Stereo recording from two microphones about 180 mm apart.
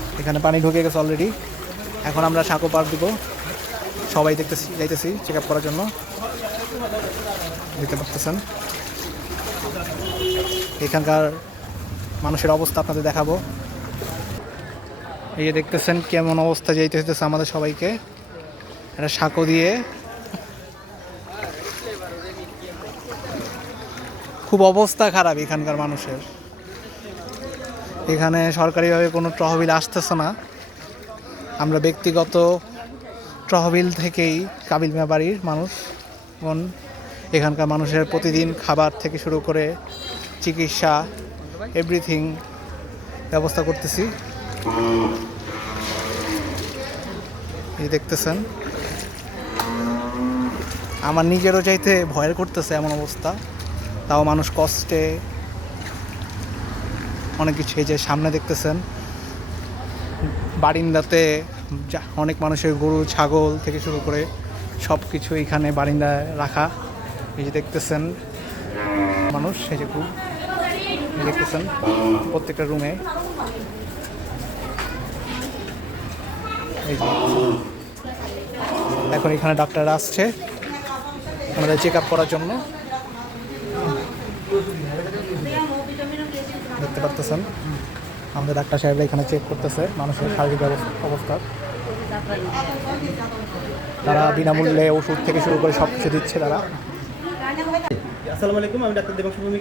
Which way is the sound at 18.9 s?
Centre (ahead or behind).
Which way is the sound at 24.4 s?
Centre (ahead or behind).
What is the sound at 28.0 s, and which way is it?
A man's voice, 10° left (ahead or behind).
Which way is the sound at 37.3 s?
Centre (ahead or behind).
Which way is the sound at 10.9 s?
5° left (ahead or behind).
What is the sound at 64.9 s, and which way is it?
A man's voice, 5° right (ahead or behind).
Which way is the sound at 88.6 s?
25° right (ahead or behind).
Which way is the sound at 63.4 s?
5° left (ahead or behind).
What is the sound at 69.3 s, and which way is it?
Speech, 10° right (ahead or behind).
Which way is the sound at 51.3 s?
15° left (ahead or behind).